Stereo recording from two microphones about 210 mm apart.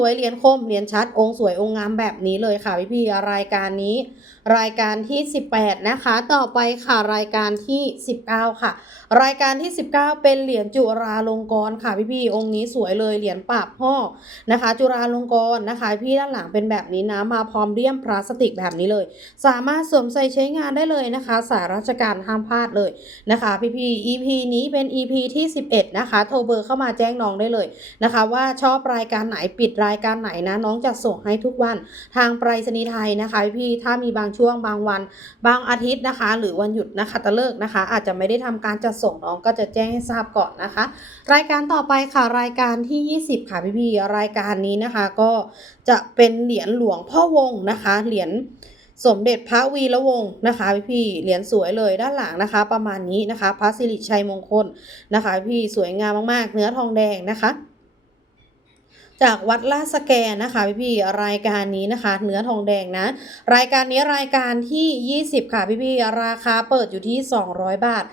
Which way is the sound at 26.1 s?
10° right (ahead or behind).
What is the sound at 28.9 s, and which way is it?
A woman's voice, 5° left (ahead or behind).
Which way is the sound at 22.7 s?
15° right (ahead or behind).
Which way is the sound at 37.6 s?
Centre (ahead or behind).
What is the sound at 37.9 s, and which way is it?
A woman's voice, 15° right (ahead or behind).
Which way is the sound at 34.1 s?
15° right (ahead or behind).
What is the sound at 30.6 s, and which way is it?
A woman's voice, 15° right (ahead or behind).